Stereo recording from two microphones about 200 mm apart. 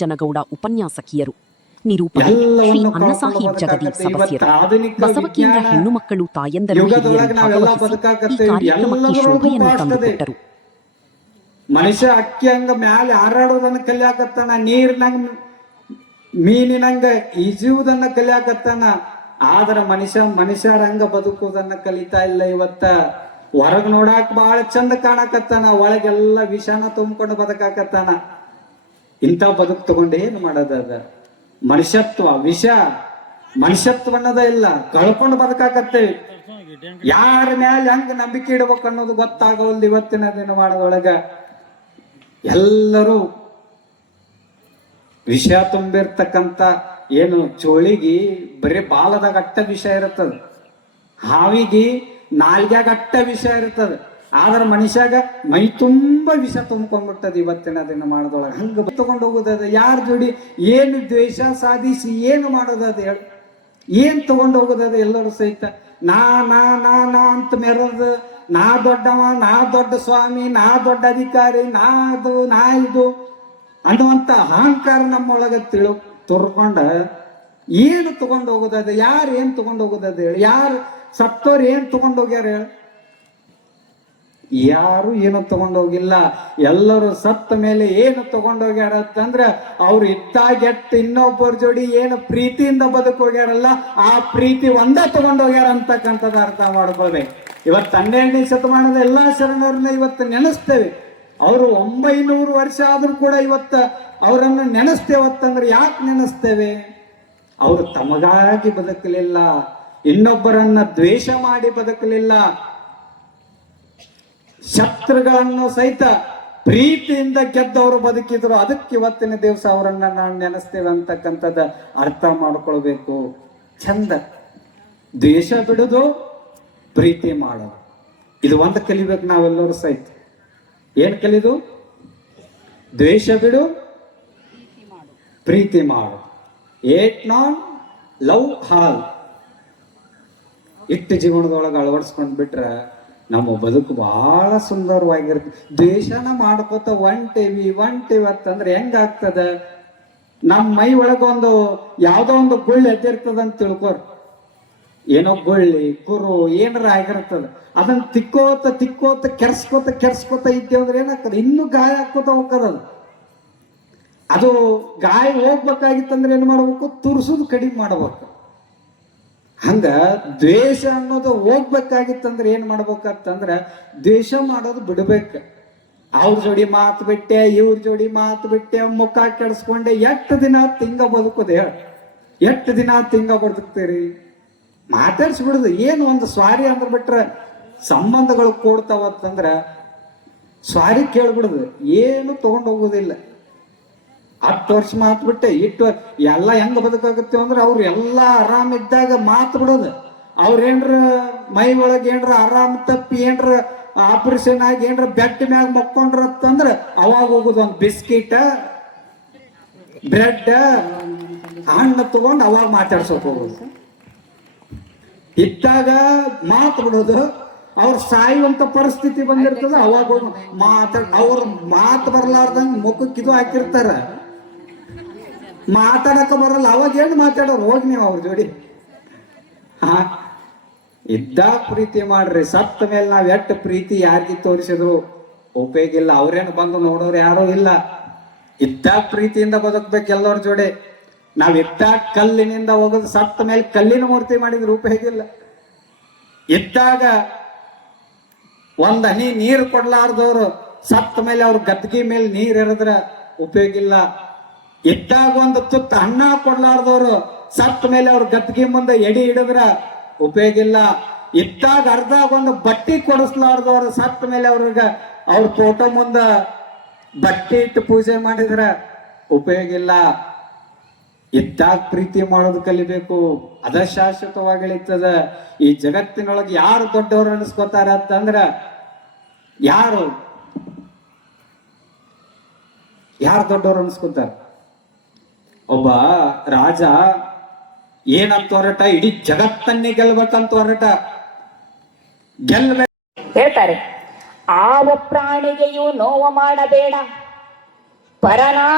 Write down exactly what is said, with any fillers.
ಚನ್ನಗೌಡ ಉಪನ್ಯಾಸಕಿಯರು. ನಿರೂಪಣೆ ಶ್ರೀ ಅನ್ನಸಾಹೀಬ್ ಜಗದೀಪ್ ಸದಸ್ಯರು. ಬಸವಕೇಂದ್ರ ಹೆಣ್ಣು ಮಕ್ಕಳು ತಾಯಂದರು ಹಿರಿಯರು ಭಾಗವಹಿಸಿ ಈ ಕಾರ್ಯಕ್ರಮಕ್ಕೆ ಶೋಭೆಯನ್ನು ತಂದುಕೊಟ್ಟರು. ಮನುಷ್ಯ ಅಕ್ಕಿ ಹಂಗ ಮ್ಯಾಲೆ ಹಾರಾಡೋದನ್ನ ಕಲಿಯಾಕತ್ತಾನ, ನೀರಿನಂಗ ಮೀನಿನಂಗ ಈಜುವುದನ್ನ ಕಲಿಯಾಕತ್ತಾನ. ಆದ್ರ ಮನುಷ್ಯ ಮನುಷ್ಯರಂಗ ಬದುಕುವುದನ್ನ ಕಲಿತಾ ಇಲ್ಲ. ಇವತ್ತ ಹೊರಗ್ ನೋಡಾಕ ಬಹಳ ಚಂದ ಕಾಣಕತ್ತಾನ, ಒಳಗೆಲ್ಲ ವಿಷಾನ ತುಂಬಿಕೊಂಡು ಬದುಕಾಕತ್ತಾನ. ಇಂಥ ಬದುಕು ತಗೊಂಡು ಏನ್ ಮಾಡೋದದ? ಮನುಷ್ಯತ್ವ ವಿಷ ಮನುಷ್ಯತ್ವ ಅನ್ನೋದ ಇಲ್ಲ, ಕಳ್ಕೊಂಡು ಬದುಕಾಕತ್ತೇವಿ. ಯಾರ ಮ್ಯಾಲ ಹೆಂಗ ನಂಬಿಕೆ ಇಡ್ಬೇಕು ಅನ್ನೋದು ಗೊತ್ತಾಗೋಲ್ದು ಇವತ್ತಿನ ದಿನಮಾನದೊಳಗ. ಎಲ್ಲರೂ ವಿಷ ತುಂಬಿರ್ತಕ್ಕಂಥ ಏನು ಚೋಳಿಗಿ ಬರೀ ಬಾಲದಾಗ ಅಟ್ಟ ವಿಷ ಇರುತ್ತದ, ಹಾವಿಗಿ ನಾಲ್ಗ್ಯಾಗ ಅಟ್ಟ ವಿಷ ಇರ್ತದ. ಆದ್ರ ಮನುಷ್ಯಾಗ ಮೈ ತುಂಬಾ ವಿಷ ತುಂಬ್ಕೊಂಡ್ಬಿಟ್ಟದ ಇವತ್ತಿನ ದಿನಮಾನದೊಳಗ. ಹಂಗ ತಗೊಂಡು ಹೋಗೋದದ. ಯಾರ ಜೋಡಿ ಏನು ದ್ವೇಷ ಸಾಧಿಸಿ ಏನು ಮಾಡೋದದ ಹೇಳ? ಏನ್ ತಗೊಂಡು ಹೋಗೋದದ? ಎಲ್ಲರೂ ಸಹಿತ ನಾ ನಾ ನಾ ನಾ ಅಂತ ಮೆರದ, ನಾ ದೊಡ್ಡವ, ನಾ ದೊಡ್ಡ ಸ್ವಾಮಿ, ನಾ ದೊಡ್ಡ ಅಧಿಕಾರಿ, ನಾ ಅದು ನಾ ಇದು ಅನ್ನುವಂತ ಅಹಂಕಾರ ನಮ್ಮೊಳಗ ತಿಳು ತುರ್ಕೊಂಡ ಏನು ತಗೊಂಡು ಹೋಗೋದದ? ಯಾರು ಏನ್ ತಗೊಂಡು ಹೋಗೋದದ ಹೇಳಿ? ಯಾರು ಸತ್ತೋರು ಏನ್ ತಗೊಂಡು ಹೋಗ್ಯಾರ ಹೇಳ? ಯಾರು ಏನು ತಗೊಂಡೋಗಿಲ್ಲ. ಎಲ್ಲರೂ ಸತ್ತ ಮೇಲೆ ಏನು ತಗೊಂಡೋಗ್ಯಾರ ಅಂತಂದ್ರ ಅವ್ರು ಇದ್ದಾಗೆಟ್ಟು ಇನ್ನೊಬ್ಬರ ಜೋಡಿ ಏನು ಪ್ರೀತಿಯಿಂದ ಬದುಕೋಗ್ಯಾರಲ್ಲ, ಆ ಪ್ರೀತಿ ಒಂದ ತಗೊಂಡೋಗ್ಯಾರ ಅಂತಕ್ಕಂಥದ್ದು ಅರ್ಥ ಮಾಡ್ಕೊಳ್ಬೇಕು. ಇವತ್ತು ಹನ್ನೆರಡನೇ ಶತಮಾನದ ಎಲ್ಲಾ ಶರಣರನ್ನ ಇವತ್ತು ನೆನೆಸ್ತೇವೆ. ಅವರು ಒಂಬೈನೂರು ವರ್ಷ ಆದ್ರೂ ಕೂಡ ಇವತ್ತ ಅವರನ್ನು ನೆನೆಸ್ತೇವತ್ತಂದ್ರೆ ಯಾಕೆ ನೆನೆಸ್ತೇವೆ? ಅವರು ತಮಗಾಗಿ ಬದುಕಲಿಲ್ಲ, ಇನ್ನೊಬ್ಬರನ್ನ ದ್ವೇಷ ಮಾಡಿ ಬದುಕಲಿಲ್ಲ, ಶತ್ರುಗಳನ್ನು ಸಹಿತ ಪ್ರೀತಿಯಿಂದ ಗೆದ್ದವರು ಬದುಕಿದ್ರು. ಅದಕ್ಕೆ ಇವತ್ತಿನ ದಿವಸ ಅವರನ್ನ ನಾವು ನೆನೆಸ್ತೇವೆ ಅಂತಕ್ಕಂಥದ್ದು ಅರ್ಥ ಮಾಡ್ಕೊಳ್ಬೇಕು. ಚಂದ ದ್ವೇಷ ಬಿಡುದು, ಪ್ರೀತಿ ಮಾಡೋದು, ಇದು ಒಂದು ಕಲಿಬೇಕು ನಾವೆಲ್ಲರೂ ಸಹಿತ. ಏನ್ ಕಲಿದು? ದ್ವೇಷ ಬಿಡು, ಪ್ರೀತಿ ಮಾಡು. ಏಟ್ ನಾನ್ ಲವ್ ಹಾಲ್ ಇಟ್ಟು ಜೀವನದೊಳಗೆ ಅಳವಡಿಸ್ಕೊಂಡ್ ಬಿಟ್ರ ನಮ್ಮ ಬದುಕು ಬಹಳ ಸುಂದರವಾಗಿರುತ್ತೆ. ದ್ವೇಷನ ಮಾಡ್ಕೋತ ಒಂಟೇವಿ ಒಂಟೇವಿ ಅಂತಂದ್ರೆ ಹೆಂಗಾಗ್ತದ? ನಮ್ಮ ಮೈ ಒಳಗೊಂದು ಯಾವ್ದೋ ಒಂದು ಗುಳ್ಳಿ ಎದ್ದಿರ್ತದಂತ ತಿಳ್ಕೋರ್. ಏನೋ ಗುಳ್ಳಿ ಕುರು ಏನಾರ ಆಗಿರ್ತದ, ಅದನ್ನ ತಿಕ್ಕೋತ ತಿಕ್ಕೋತ ಕೆರ್ಸ್ಕೋತ ಕೆರ್ಸ್ಕೋತ ಇದ್ದೇವಂದ್ರೆ ಏನಾಗ್ತದೆ? ಇನ್ನೂ ಗಾಯ ಹಾಕೋತ ಹೋಗ್ತದ. ಅದು ಗಾಯ ಹೋಗ್ಬೇಕಾಗಿತ್ತಂದ್ರೆ ಏನ್ ಮಾಡ್ಬೇಕು? ತುರ್ಸುದು ಕಡಿಮೆ ಮಾಡ್ಬೇಕು. ಹಂಗ ದ್ವೇಷ ಅನ್ನೋದು ಹೋಗ್ಬೇಕಾಗಿತ್ತಂದ್ರೆ ಏನ್ ಮಾಡ್ಬೇಕಂತಂದ್ರ ದ್ವೇಷ ಮಾಡೋದು ಬಿಡ್ಬೇಕು. ಅವ್ರ ಜೋಡಿ ಮಾತು ಬಿಟ್ಟೆ, ಇವ್ರ ಜೋಡಿ ಮಾತು ಬಿಟ್ಟೆ, ಮುಖ ಕೆಡಿಸ್ಕೊಂಡೆ ಎಷ್ಟು ದಿನ ತಿಂಗ ಬದುಕುದು ಹೇಳ? ಎಷ್ಟು ದಿನ ತಿಂಗ ಬದುಕ್ತೀರಿ? ಮಾತಾಡ್ಸ್ಬಿಡುದು. ಏನು ಒಂದು ಸ್ವಾರಿ ಅಂದ್ರ ಬಿಟ್ರೆ ಸಂಬಂಧಗಳು ಕೂಡ್ತಾವತ್ತಂದ್ರ ಸ್ವಾರಿ ಕೇಳ್ಬಿಡುದು, ಏನು ತಗೊಂಡ್ ಹೋಗುದಿಲ್ಲ. ಹತ್ತು ವರ್ಷ ಮಾತು ಬಿಟ್ಟೆ ಇಟ್ಟು ಎಲ್ಲ ಹೆಂಗ ಬದುಕಾಗತ್ತೇವ ಅಂದ್ರೆ ಅವ್ರು ಎಲ್ಲಾ ಆರಾಮಿದ್ದಾಗ ಮಾತು ಬಿಡೋದು. ಅವ್ರೇನ್ರ ಮೈ ಒಳಗೆ ಏನ್ರ ಆರಾಮ್ ತಪ್ಪಿ ಏನ್ರ ಆಪರೇಷನ್ ಆಗಿ ಏನ್ರ ಬೆಡ್ ಮ್ಯಾಗ ಮಕ್ಕೊಂಡ್ರತ್ತಂದ್ರ ಅವಾಗ ಹೋಗುದು ಒಂದು ಬಿಸ್ಕಿಟ್ ಬ್ರೆಡ್ ಹಣ್ಣು ತಗೊಂಡು ಅವಾಗ ಮಾತಾಡ್ಸೋಕ್ ಹೋಗುದು. ಇದ್ದಾಗ ಮಾತು ಬಿಡೋದು, ಅವ್ರ ಸಾಯುವಂತ ಪರಿಸ್ಥಿತಿ ಬಂದಿರ್ತದ ಅವಾಗ ಮಾತಾಡ್ ಅವ್ರ ಮಾತು ಬರ್ಲಾರ್ದಂಗ ಮುಖಕ್ಕೆ ಇದು ಹಾಕಿರ್ತಾರ, ಮಾತಾಡಕ ಬರಲ್ಲ. ಅವಾಗ ಏನು ಮಾತಾಡೋರು? ಹೋಗಿ ನೀವು ಅವ್ರ ಜೋಡಿ. ಹಾ, ಇದ್ದಾಗ ಪ್ರೀತಿ ಮಾಡ್ರಿ. ಸತ್ತ ಮೇಲೆ ನಾವ್ ಎಷ್ಟು ಪ್ರೀತಿ ಯಾರಿಗೆ ತೋರಿಸಿದ್ರು ಉಪಯೋಗ ಇಲ್ಲ. ಅವ್ರೇನು ಬಂದು ನೋಡೋರು ಯಾರು ಇಲ್ಲ. ಇದ್ದಾಗ ಪ್ರೀತಿಯಿಂದ ಬದುಕ್ಬೇಕು ಎಲ್ಲರ ಜೋಡಿ. ನಾವ್ ಇದ್ದಾಗ ಕಲ್ಲಿನಿಂದ ಹೋಗೋದು, ಸತ್ತ ಮೇಲೆ ಕಲ್ಲಿನ ಮೂರ್ತಿ ಮಾಡಿದ್ರೆ ಉಪಯೋಗ ಇಲ್ಲ. ಇದ್ದಾಗ ಒಂದ್ ಹನಿ ನೀರು ಕೊಡ್ಲಾರ್ದವ್ರು ಸತ್ತ ಮೇಲೆ ಅವ್ರ ಗದ್ಗಿ ಮೇಲೆ ನೀರ್ ಎರೆದ್ರ ಉಪಯೋಗ ಇಲ್ಲ. ಇದ್ದಾಗ ಒಂದು ತುತ್ತ ಅನ್ನ ಕೊಡ್ಲಾರ್ದವ್ರು ಸತ್ತ ಮೇಲೆ ಅವ್ರ ಗದ್ಗಿ ಮುಂದೆ ಎಡಿ ಹಿಡಿದ್ರ ಉಪಯೋಗ ಇಲ್ಲ. ಇದ್ದಾಗ ಅರ್ಧಾಗ ಒಂದು ಬಟ್ಟಿ ಕೊಡಿಸ್ಲಾರ್ದವ್ರು ಸತ್ತ ಮೇಲೆ ಅವ್ರಿಗೆ ಅವ್ರ ಫೋಟೋ ಮುಂದ ಬಟ್ಟೆ ಇಟ್ಟು ಪೂಜೆ ಮಾಡಿದ್ರ ಉಪಯೋಗ ಇಲ್ಲ. ಇದ್ದಾಗ ಪ್ರೀತಿ ಮಾಡೋದು ಕಲಿಬೇಕು. ಅದ ಶಾಶ್ವತವಾಗಿ ಇಳಿತದ. ಈ ಜಗತ್ತಿನೊಳಗೆ ಯಾರು ದೊಡ್ಡವರು ಅನಿಸ್ಕೋತಾರ ಅಂತಂದ್ರ ಯಾರು ಯಾರು ದೊಡ್ಡವರು ಅನಿಸ್ಕೋತಾರ? ಒಬ್ಬ ರಾಜ ಏನಂತ ಹೊರಟ, ಇಡೀ ಜಗತ್ತನ್ನೇ ಗೆಲ್ಬೇಕಂತ ಹೊರಟ. ಗೆಲ್ಬೇಕು ಹೇಳ್ತಾರೆ. ಆವ ಪ್ರಾಣಿಗೆಯೂ ನೋವು ಮಾಡಬೇಡ, ಪರನಾ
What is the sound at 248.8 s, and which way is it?
Speech, 60° left (ahead or behind).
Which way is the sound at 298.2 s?
20° right (ahead or behind).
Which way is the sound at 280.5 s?
35° left (ahead or behind).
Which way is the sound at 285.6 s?
55° left (ahead or behind).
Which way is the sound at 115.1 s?
55° left (ahead or behind).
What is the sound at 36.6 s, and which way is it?
A man's voice, 75° left (ahead or behind).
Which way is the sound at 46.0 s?
55° left (ahead or behind).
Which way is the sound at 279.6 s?
60° left (ahead or behind).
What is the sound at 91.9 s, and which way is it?
Speech, 55° left (ahead or behind).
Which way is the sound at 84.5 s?
55° left (ahead or behind).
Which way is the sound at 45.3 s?
55° left (ahead or behind).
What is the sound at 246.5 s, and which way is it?
Speech, 60° left (ahead or behind).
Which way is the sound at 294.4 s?
15° right (ahead or behind).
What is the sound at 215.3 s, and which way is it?
A man's voice, 55° left (ahead or behind).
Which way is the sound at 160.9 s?
55° left (ahead or behind).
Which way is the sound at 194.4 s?
55° left (ahead or behind).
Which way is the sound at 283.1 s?
55° left (ahead or behind).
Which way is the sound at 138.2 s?
55° left (ahead or behind).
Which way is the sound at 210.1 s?
55° left (ahead or behind).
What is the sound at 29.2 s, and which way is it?
A man's voice, 55° left (ahead or behind).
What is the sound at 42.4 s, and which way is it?
A man's voice, 55° left (ahead or behind).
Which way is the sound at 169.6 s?
55° left (ahead or behind).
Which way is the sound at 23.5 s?
55° left (ahead or behind).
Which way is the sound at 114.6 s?
55° left (ahead or behind).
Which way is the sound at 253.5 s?
55° left (ahead or behind).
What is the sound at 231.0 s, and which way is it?
Speech, 55° left (ahead or behind).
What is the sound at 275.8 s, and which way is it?
Speech, 60° left (ahead or behind).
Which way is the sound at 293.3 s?
15° right (ahead or behind).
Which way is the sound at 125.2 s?
55° left (ahead or behind).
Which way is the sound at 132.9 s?
55° left (ahead or behind).